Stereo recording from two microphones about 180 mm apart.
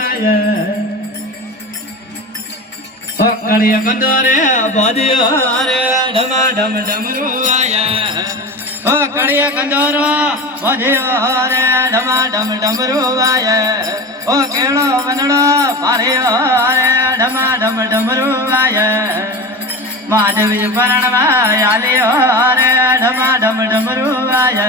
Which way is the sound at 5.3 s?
10° left (ahead or behind).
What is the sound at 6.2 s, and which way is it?
Music, 45° right (ahead or behind).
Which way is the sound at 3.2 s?
55° left (ahead or behind).